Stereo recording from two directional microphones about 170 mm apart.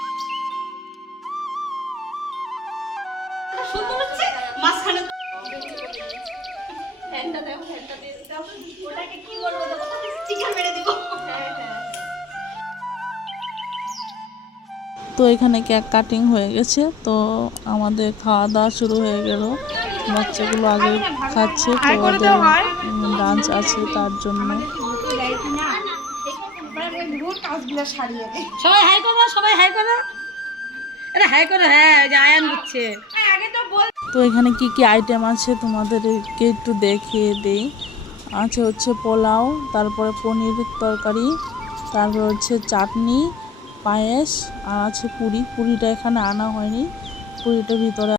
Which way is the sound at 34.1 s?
Centre (ahead or behind).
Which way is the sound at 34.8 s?
35° left (ahead or behind).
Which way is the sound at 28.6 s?
65° right (ahead or behind).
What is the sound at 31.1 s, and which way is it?
Speech, 70° right (ahead or behind).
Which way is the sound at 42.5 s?
25° left (ahead or behind).